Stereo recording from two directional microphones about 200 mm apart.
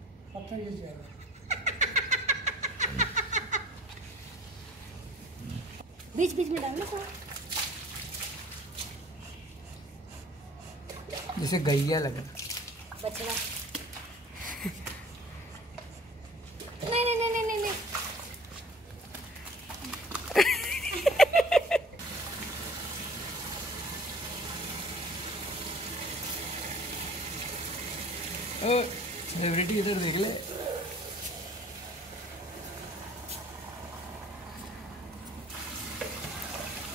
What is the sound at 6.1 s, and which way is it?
A woman's voice, 35° right (ahead or behind).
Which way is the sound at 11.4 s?
20° left (ahead or behind).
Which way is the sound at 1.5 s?
35° right (ahead or behind).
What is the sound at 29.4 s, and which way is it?
Frying, 30° left (ahead or behind).